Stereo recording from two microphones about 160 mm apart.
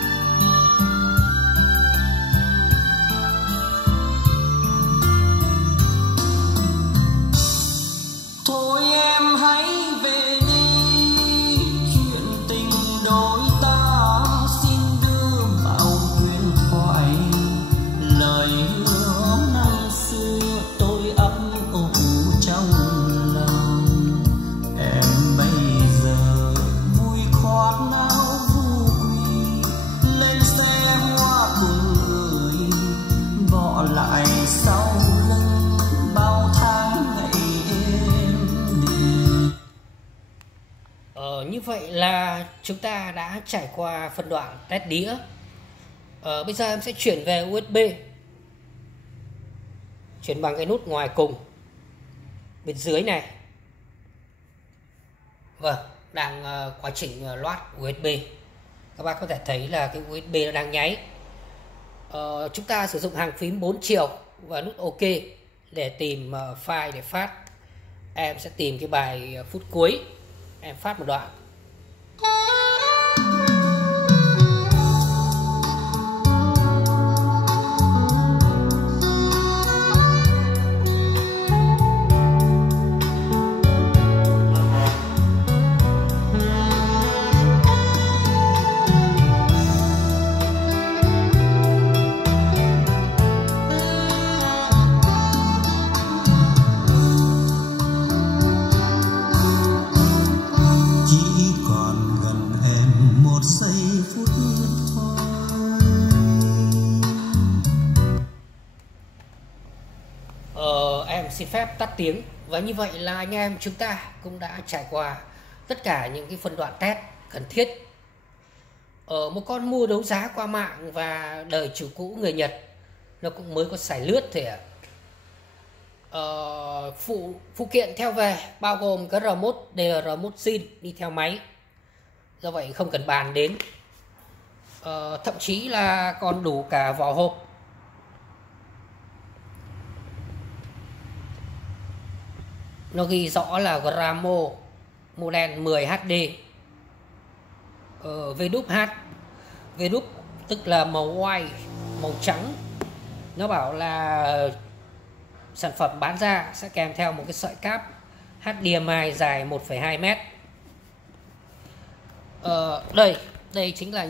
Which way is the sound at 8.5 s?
25° right (ahead or behind).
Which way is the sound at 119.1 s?
Centre (ahead or behind).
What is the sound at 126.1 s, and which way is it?
Speech, centre (ahead or behind).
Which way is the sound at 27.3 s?
25° right (ahead or behind).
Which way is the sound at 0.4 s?
35° right (ahead or behind).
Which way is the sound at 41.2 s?
5° left (ahead or behind).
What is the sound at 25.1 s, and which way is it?
Music, 30° right (ahead or behind).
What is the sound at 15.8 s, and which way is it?
Music, 25° right (ahead or behind).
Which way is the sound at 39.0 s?
30° left (ahead or behind).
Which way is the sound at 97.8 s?
25° right (ahead or behind).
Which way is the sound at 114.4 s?
5° left (ahead or behind).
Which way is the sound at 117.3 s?
Centre (ahead or behind).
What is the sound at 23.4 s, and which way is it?
Music, 25° right (ahead or behind).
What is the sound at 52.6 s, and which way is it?
Speech, 5° left (ahead or behind).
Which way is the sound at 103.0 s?
25° right (ahead or behind).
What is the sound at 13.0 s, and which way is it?
Music, 25° right (ahead or behind).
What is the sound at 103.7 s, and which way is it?
Music, 25° right (ahead or behind).